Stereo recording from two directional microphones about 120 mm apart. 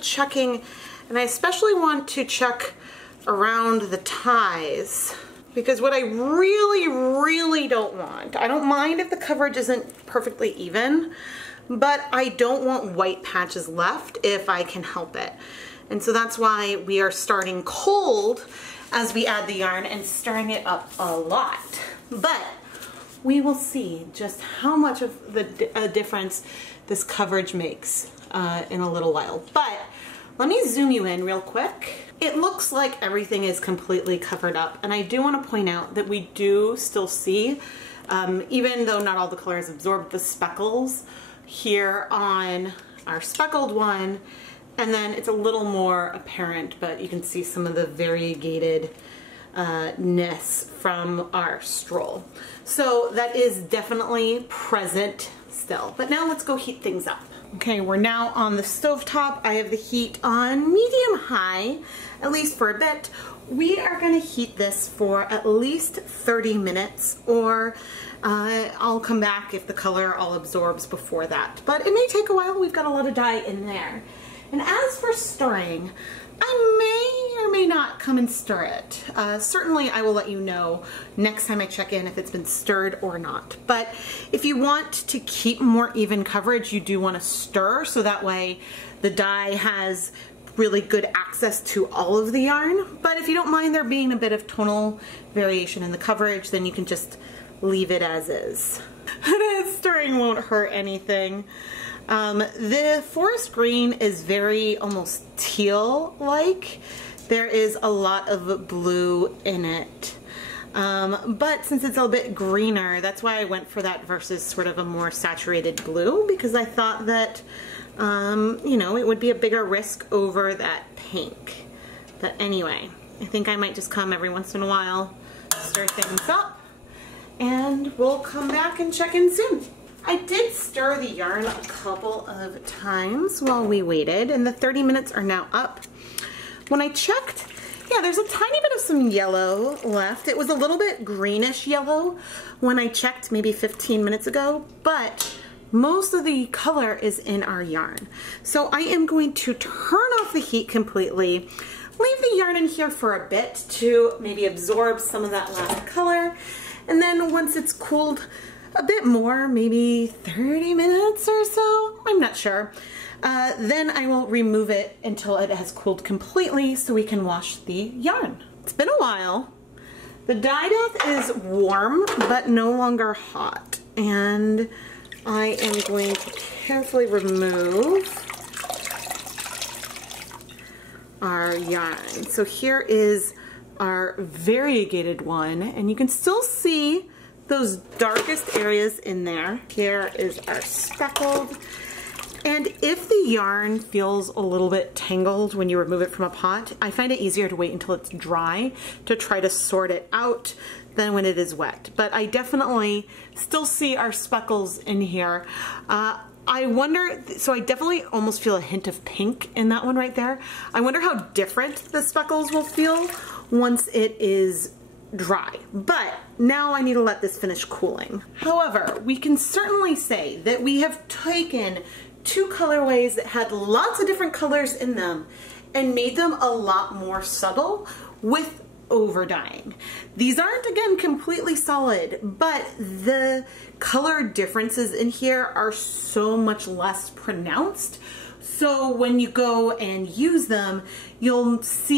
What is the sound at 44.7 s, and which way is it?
A woman's voice, 35° left (ahead or behind).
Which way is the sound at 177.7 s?
Centre (ahead or behind).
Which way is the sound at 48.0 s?
35° left (ahead or behind).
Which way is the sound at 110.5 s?
30° left (ahead or behind).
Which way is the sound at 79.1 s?
35° left (ahead or behind).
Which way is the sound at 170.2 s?
25° left (ahead or behind).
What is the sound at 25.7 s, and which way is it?
Speech, 30° left (ahead or behind).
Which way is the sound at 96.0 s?
35° left (ahead or behind).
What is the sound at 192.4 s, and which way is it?
Speech, 25° left (ahead or behind).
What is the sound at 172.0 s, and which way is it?
Speech, 5° right (ahead or behind).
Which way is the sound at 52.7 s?
30° left (ahead or behind).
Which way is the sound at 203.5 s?
35° left (ahead or behind).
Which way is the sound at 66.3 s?
20° left (ahead or behind).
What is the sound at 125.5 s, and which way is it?
Speech, 5° left (ahead or behind).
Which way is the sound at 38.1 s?
30° left (ahead or behind).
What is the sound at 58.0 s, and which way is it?
A woman's voice, 45° left (ahead or behind).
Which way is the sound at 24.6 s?
50° left (ahead or behind).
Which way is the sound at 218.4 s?
45° left (ahead or behind).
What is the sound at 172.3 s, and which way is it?
Speech, 25° left (ahead or behind).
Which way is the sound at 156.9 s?
25° left (ahead or behind).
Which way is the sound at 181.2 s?
30° left (ahead or behind).